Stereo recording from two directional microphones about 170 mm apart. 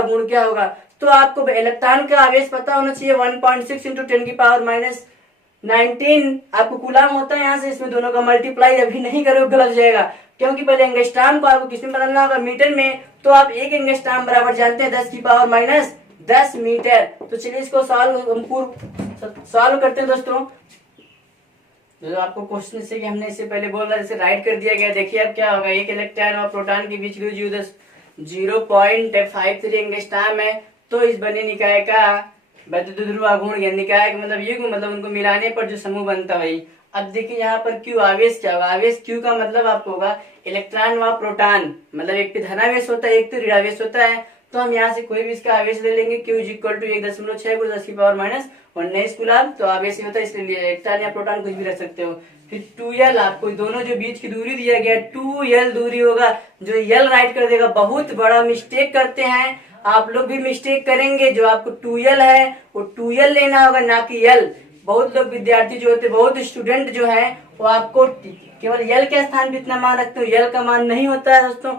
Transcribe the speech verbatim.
गुण क्या होगा, तो आपको इलेक्ट्रॉन का आवेश पता होना चाहिए one point six into ten की पावर माइनस नाइनटीन आपको कूलाम होता है। यहाँ से इसमें दोनों का मल्टीप्लाई अभी नहीं करो, गलत हो जाएगा, क्योंकि पहले एंगस्ट्रॉम को आपको किसमें बदलना होगा, मीटर में। तो आप एक एंगस्ट्रॉम बराबर जानते हैं दस की पावर माइनस दस मीटर। तो चलिए इसको सॉल्व हम पूर्व सॉल्व करते हैं दोस्तों। जो आपको क्वेश्चन से कि हमने इससे पहले बोल रहा है इसे राइट कर दिया गया। देखिए अब क्या होगा, एक इलेक्ट्रॉन और प्रोटॉन के बीच की zero point five three angstrom है, तो इस बने निकाय का वैद्युत ध्रुव गुण ज्ञान निकाय का मतलब युग्म, मतलब उनको मिलाने पर जो समूह बनता है वही। अब देखिए यहाँ पर क्यू आवेश क्या होगा, आवेश क्यू का मतलब आपको होगा इलेक्ट्रॉन व प्रोटॉन, मतलब एक पे धनावेश होता है एक तो ऋणावेश होता है। तो हम यहाँ से कोई भी इसका आवेश ले लेंगे, क्यू इक्वल टू एक दशमलव छह गुणा दस की पावर माइनस उन्नीस कूलाम। तो आवेश होता है इसलिए इलेक्ट्रॉन या प्रोटॉन कुछ भी रख सकते हो। फिर टू एल आपको दोनों जो बीच की दूरी दिया गया टू एल दूरी होगा, जो एल राइट कर देगा। बहुत बड़ा मिस्टेक करते हैं आप लोग भी मिस्टेक करेंगे, जो आपको टू एल है वो टू एल लेना होगा ना कि एल। बहुत लोग विद्यार्थी जो होते बहुत स्टूडेंट जो है वो आपको केवल एल के स्थान पे इतना मान रखते हो, एल का मान नहीं होता है दोस्तों।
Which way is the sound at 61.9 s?
15° right (ahead or behind).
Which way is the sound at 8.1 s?
10° right (ahead or behind).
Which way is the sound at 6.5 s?
20° right (ahead or behind).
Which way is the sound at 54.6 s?
5° right (ahead or behind).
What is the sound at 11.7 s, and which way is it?
Speech, 10° right (ahead or behind).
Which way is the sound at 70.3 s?
10° right (ahead or behind).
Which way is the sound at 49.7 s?
15° right (ahead or behind).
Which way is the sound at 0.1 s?
10° right (ahead or behind).